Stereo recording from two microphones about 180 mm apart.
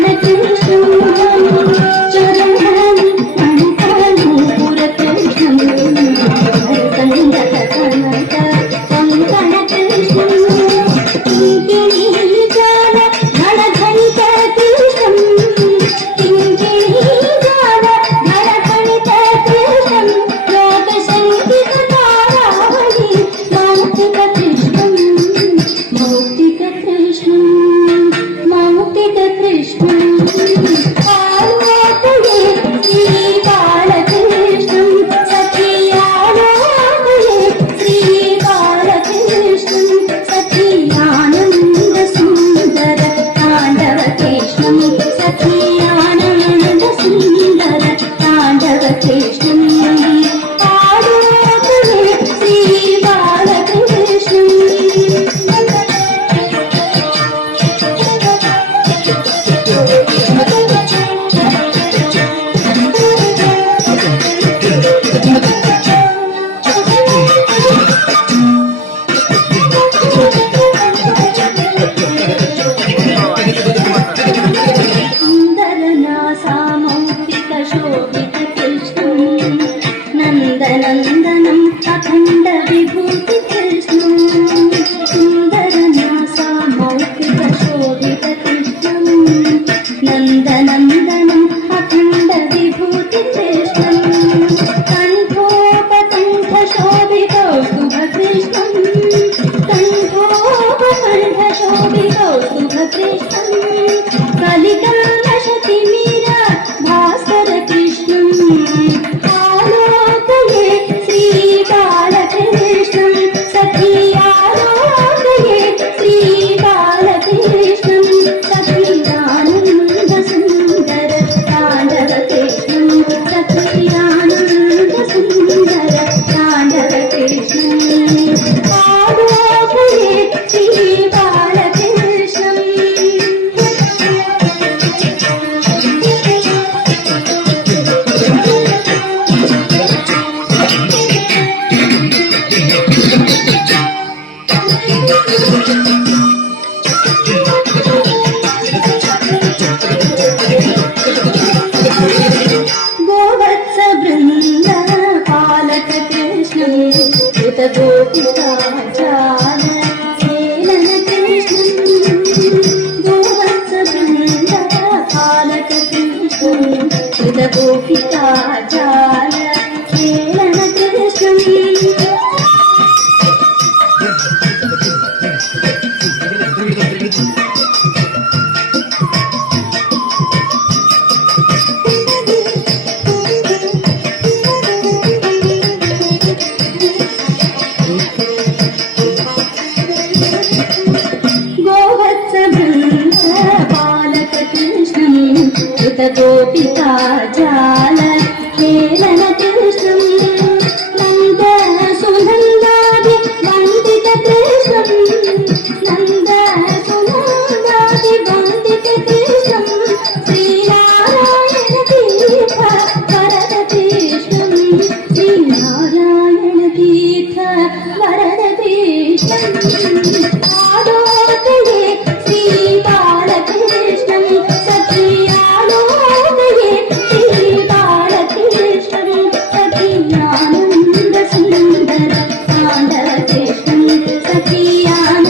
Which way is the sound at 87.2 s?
40° right (ahead or behind).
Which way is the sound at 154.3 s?
40° right (ahead or behind).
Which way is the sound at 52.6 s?
40° right (ahead or behind).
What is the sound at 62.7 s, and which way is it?
Music, 40° right (ahead or behind).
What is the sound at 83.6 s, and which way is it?
Music, 40° right (ahead or behind).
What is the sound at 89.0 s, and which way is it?
Music, 40° right (ahead or behind).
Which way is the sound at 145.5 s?
40° right (ahead or behind).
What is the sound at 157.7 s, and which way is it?
Music, 45° right (ahead or behind).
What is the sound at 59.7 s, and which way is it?
Music, 40° right (ahead or behind).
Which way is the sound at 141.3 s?
70° left (ahead or behind).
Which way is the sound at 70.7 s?
40° right (ahead or behind).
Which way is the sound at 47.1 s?
35° right (ahead or behind).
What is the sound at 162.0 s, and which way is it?
Music, 40° right (ahead or behind).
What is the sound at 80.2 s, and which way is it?
Music, 35° right (ahead or behind).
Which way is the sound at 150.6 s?
40° right (ahead or behind).